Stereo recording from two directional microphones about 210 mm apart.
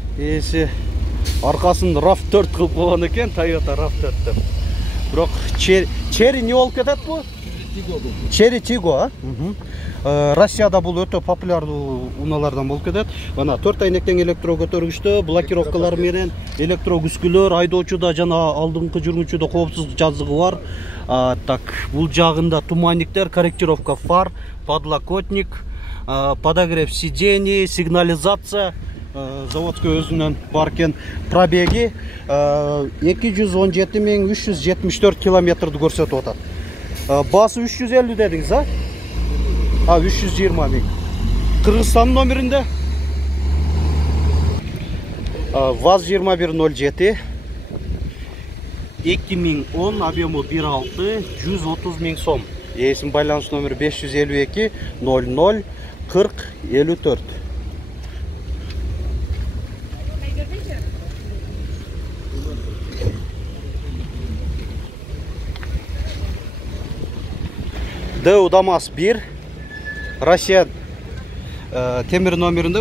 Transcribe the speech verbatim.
Есі арқасын рав төрт қылып қойған екен, Toyota рав төрт деп. Бірақ Черри не болып кетеді бұл? Черри Тиго, а? Россияда бұл өте популярды уналардан болып кетеді. Бана төрт айнектен электро көтергішті, блокировкалар менен электро күскілер, айдоочуда жана алдыңғы жүргүнчүдө коопсуздук жазыгы бар. Так, бұл жағында туманниктер, корректировка фар, подлокотник, подогрев сидений, сигнализация, заводской өзүнөн баркен пробеги эки жүз он жети миң үч жүз жетимиш төрт километрди көрсөтүп атат. Басы үч жүз элүү дедиңиз, а? А, үч жүз жыйырма миң. Кыргызстандын номеринде ВАЗ жыйырма бир ноль жети эки миң он, объему бир алты, жүз отуз миң сом. Эсим байланыш номер беш жүз элүү эки ноль ноль кырк элүү төрт. ДЭУ ДАМАЗ бир, Россия темир номеринде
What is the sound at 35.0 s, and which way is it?
Speech, 5° left (ahead or behind).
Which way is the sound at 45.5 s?
10° left (ahead or behind).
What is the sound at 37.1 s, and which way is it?
Speech, centre (ahead or behind).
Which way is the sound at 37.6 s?
10° right (ahead or behind).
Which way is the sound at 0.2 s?
10° right (ahead or behind).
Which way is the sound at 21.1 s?
5° right (ahead or behind).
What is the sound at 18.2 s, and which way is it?
Speech, 10° right (ahead or behind).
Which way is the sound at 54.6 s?
10° left (ahead or behind).